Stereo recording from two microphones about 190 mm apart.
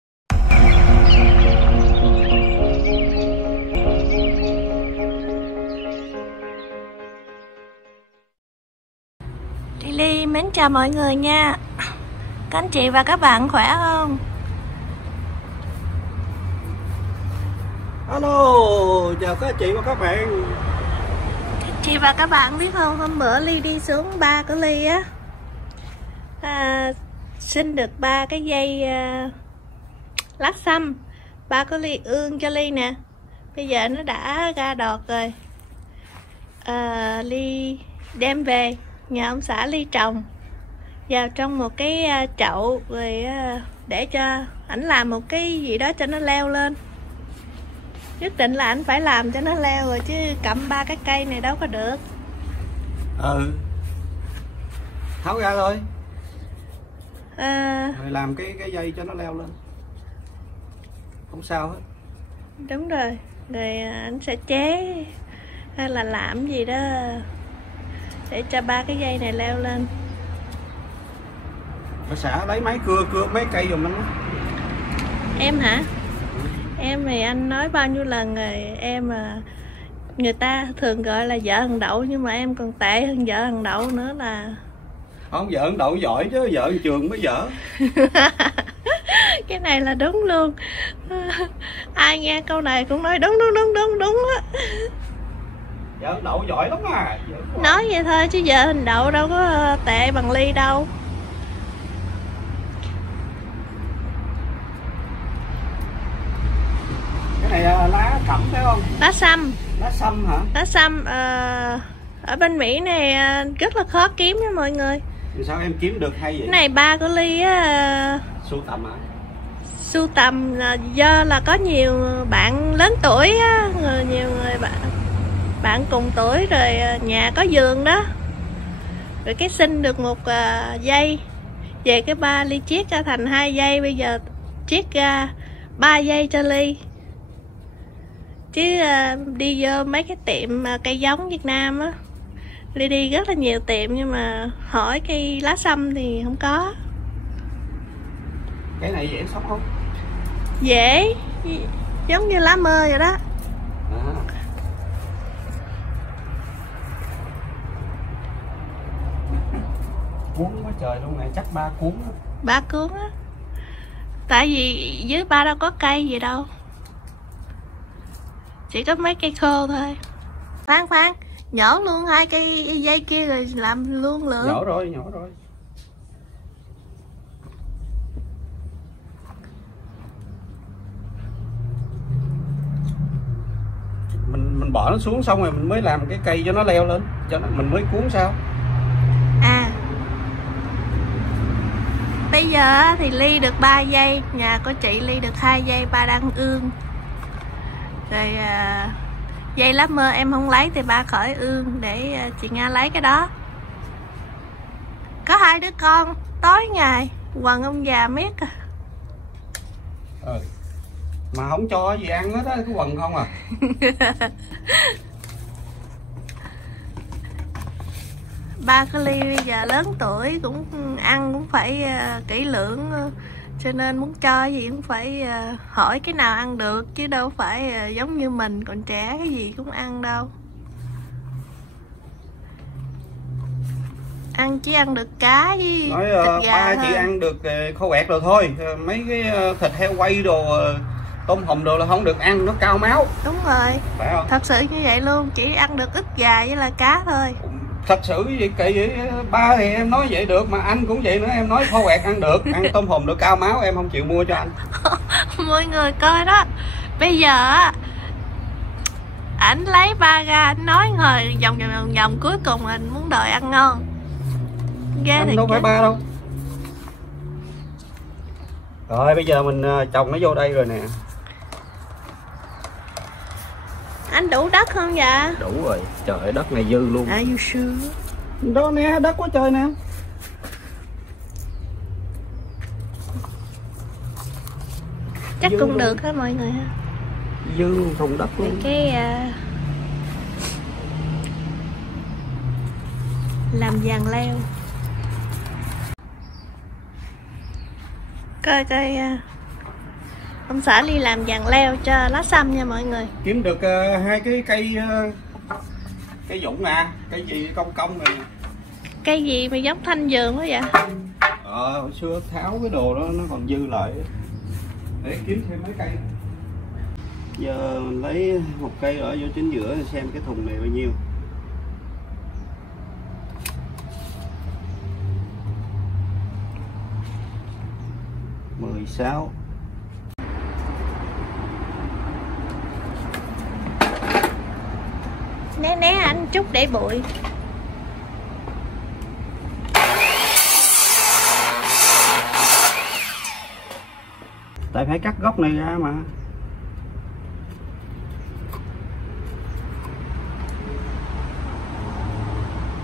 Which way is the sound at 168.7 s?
5° right (ahead or behind).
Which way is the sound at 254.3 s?
10° right (ahead or behind).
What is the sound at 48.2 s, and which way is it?
A woman's voice, 10° right (ahead or behind).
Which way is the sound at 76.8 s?
10° right (ahead or behind).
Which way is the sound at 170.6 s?
15° right (ahead or behind).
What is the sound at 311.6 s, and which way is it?
Speech, 20° right (ahead or behind).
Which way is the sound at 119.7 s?
10° right (ahead or behind).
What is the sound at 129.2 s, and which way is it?
A woman's voice, 10° right (ahead or behind).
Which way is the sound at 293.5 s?
10° right (ahead or behind).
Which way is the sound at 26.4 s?
10° right (ahead or behind).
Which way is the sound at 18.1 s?
Centre (ahead or behind).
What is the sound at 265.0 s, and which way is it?
Speech, 10° right (ahead or behind).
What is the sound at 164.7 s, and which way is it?
A man's voice, 5° right (ahead or behind).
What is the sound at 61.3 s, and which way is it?
A woman's voice, 10° right (ahead or behind).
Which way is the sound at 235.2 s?
15° right (ahead or behind).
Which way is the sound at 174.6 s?
5° left (ahead or behind).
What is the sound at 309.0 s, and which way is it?
Speech, 5° right (ahead or behind).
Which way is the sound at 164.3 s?
5° right (ahead or behind).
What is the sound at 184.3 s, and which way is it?
A man's voice, 5° left (ahead or behind).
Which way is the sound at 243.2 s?
15° right (ahead or behind).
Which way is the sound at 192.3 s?
15° right (ahead or behind).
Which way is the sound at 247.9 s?
Centre (ahead or behind).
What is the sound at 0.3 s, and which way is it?
Music, centre (ahead or behind).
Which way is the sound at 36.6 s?
5° right (ahead or behind).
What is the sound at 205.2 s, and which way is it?
A woman's voice, 15° right (ahead or behind).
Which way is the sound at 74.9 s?
10° right (ahead or behind).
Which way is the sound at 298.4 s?
10° right (ahead or behind).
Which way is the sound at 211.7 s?
Centre (ahead or behind).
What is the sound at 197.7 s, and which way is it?
A woman's voice, 15° right (ahead or behind).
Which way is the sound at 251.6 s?
15° right (ahead or behind).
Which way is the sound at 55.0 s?
5° right (ahead or behind).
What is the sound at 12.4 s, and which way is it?
A woman's voice, 10° right (ahead or behind).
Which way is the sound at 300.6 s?
5° right (ahead or behind).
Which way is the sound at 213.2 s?
10° right (ahead or behind).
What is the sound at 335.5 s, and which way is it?
A woman's voice, 10° right (ahead or behind).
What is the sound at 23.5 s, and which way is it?
A woman's voice, 15° right (ahead or behind).